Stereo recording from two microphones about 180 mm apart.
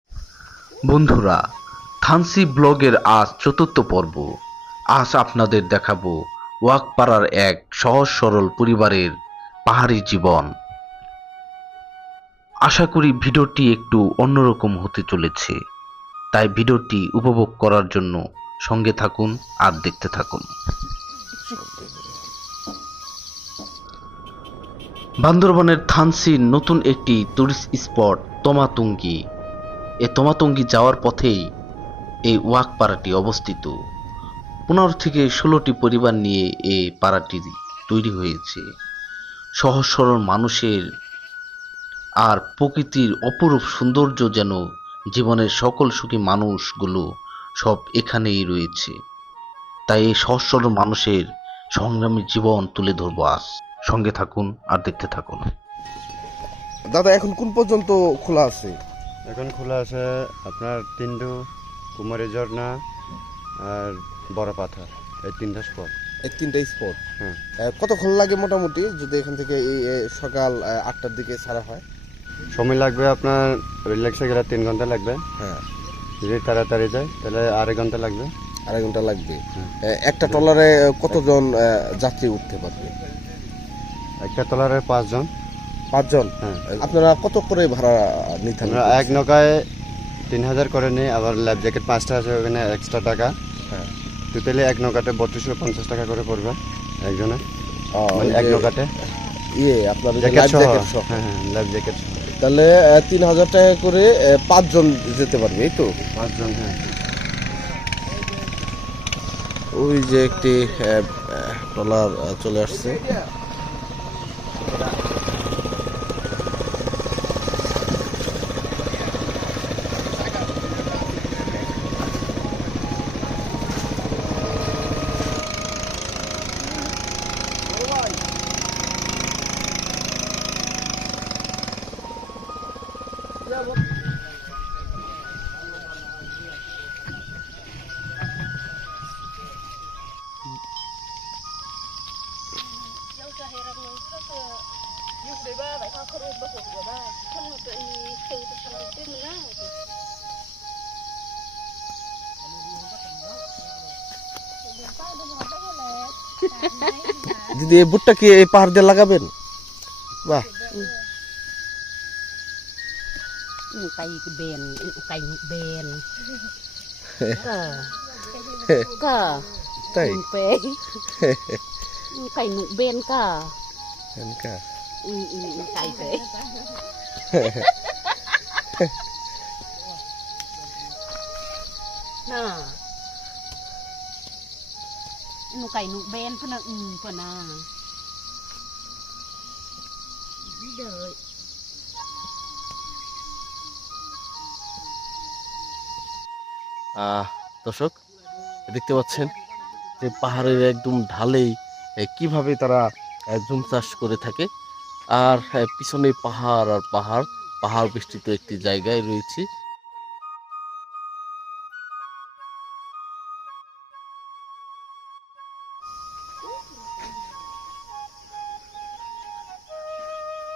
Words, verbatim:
বন্ধুরা, থানসি ব্লগের আজ চতুর্থ পর্ব। আজ আপনাদের দেখাবো ওয়াকপাড়ার এক সহজ সরল পরিবারের পাহাড়ি জীবন। আশা করি ভিডিওটি একটু অন্যরকম হতে চলেছে, তাই ভিডিওটি উপভোগ করার জন্য সঙ্গে থাকুন আর দেখতে থাকুন। বান্দরবানের থানসির নতুন একটি টুরিস্ট স্পট তমাতুঙ্গি। এই তমাতুঙ্গি যাওয়ার পথেই এই ওয়াকপাড়াটি অবস্থিত। পনেরো থেকে ষোলোটি পরিবার নিয়ে এই পাড়াটি তৈরি হয়েছে। সহজ সরল মানুষের আর প্রকৃতির অপরূপ সৌন্দর্য যেন জীবনের সকল সুখী মানুষগুলো সব এখানেই রয়েছে। তাই এই সহজ সরল মানুষের সংগ্রামী জীবন তুলে ধরবো আজ। সঙ্গে থাকুন আর দেখতে থাকুন। দাদা, এখন কোন পর্যন্ত খোলা আছে? এখন খোলা আছে আপনার তিনডু, কুমারী ঝর্ণা আর বড় পাথর, এই তিনটা স্পট। এই তিনটা স্পট হ্যাঁ। কতক্ষণ লাগে মোটামুটি যদি এখান থেকে সকাল আটটার দিকে ছাড়া হয়? সময় লাগবে আপনার রিল্যাক্সে গেলে তিন ঘন্টা লাগবে। হ্যাঁ, যদি তাড়াতাড়ি যায় তাহলে আড়াই ঘন্টা লাগবে। আড়াই ঘন্টা লাগবে। একটা ট্রলারে কতজন যাত্রী উঠতে পারবে? একটা ট্রলারে পাঁচজন। পাঁচজন? হ্যাঁ। আপনারা কত করে ভাড়া নিতে? আমরা এক নৌকায় তিন হাজার করে নিই, আবার লাইফ জ্যাকেট পাঁচটা আছে ওখানে এক্সট্রা টাকা। হ্যাঁ, টোটালি এক নৌকাতে বত্রিশশো পঞ্চাশ টাকা করে পড়বে একজনে। এক নৌকাতে ইয়ে আপনার লাইফ জ্যাকেট সহ। হ্যাঁ হ্যাঁ, লাইফ জ্যাকেট সহ। তাহলে তিন হাজার টাকা করে পাঁচজন যেতে পারবে, এই তো? পাঁচজন। হ্যাঁ। ওই যে একটি ট্রলার চলে আসছে। দিদি, এই বুটটা কি এই পাহাড় দিয়ে লাগাবেন? বাহ, nu kai nu ben pana um pana đợi আহ দর্শক দেখতে পাচ্ছেন যে পাহাড়ের একদম ঢালেই কিভাবে তারা জুম চাষ করে থাকে। আর পিছনে পাহাড় আর পাহাড় পাহাড় বেষ্টিত একটি জায়গায় রয়েছে।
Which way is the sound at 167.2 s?
Centre (ahead or behind).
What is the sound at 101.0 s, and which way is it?
Speech, 25° left (ahead or behind).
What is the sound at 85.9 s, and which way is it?
Speech, 15° left (ahead or behind).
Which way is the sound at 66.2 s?
25° left (ahead or behind).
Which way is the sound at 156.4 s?
65° left (ahead or behind).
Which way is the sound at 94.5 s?
Centre (ahead or behind).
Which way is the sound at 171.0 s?
Centre (ahead or behind).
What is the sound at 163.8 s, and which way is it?
Speech, 5° left (ahead or behind).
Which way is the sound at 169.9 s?
Centre (ahead or behind).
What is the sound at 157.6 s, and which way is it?
Speech, 10° left (ahead or behind).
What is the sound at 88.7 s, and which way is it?
Speech, centre (ahead or behind).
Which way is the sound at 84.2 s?
10° left (ahead or behind).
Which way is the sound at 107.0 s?
75° left (ahead or behind).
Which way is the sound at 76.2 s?
10° left (ahead or behind).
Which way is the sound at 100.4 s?
Centre (ahead or behind).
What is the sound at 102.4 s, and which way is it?
Speech, 25° left (ahead or behind).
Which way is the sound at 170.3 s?
15° left (ahead or behind).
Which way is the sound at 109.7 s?
15° left (ahead or behind).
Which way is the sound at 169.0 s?
15° left (ahead or behind).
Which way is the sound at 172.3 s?
20° left (ahead or behind).